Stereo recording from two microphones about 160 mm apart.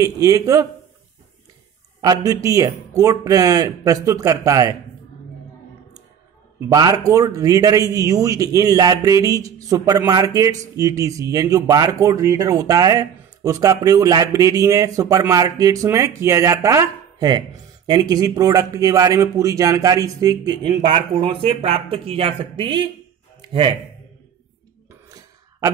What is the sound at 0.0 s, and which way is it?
A man's voice, 20° right (ahead or behind).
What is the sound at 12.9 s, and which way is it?
A man's voice, 20° right (ahead or behind).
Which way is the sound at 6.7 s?
20° right (ahead or behind).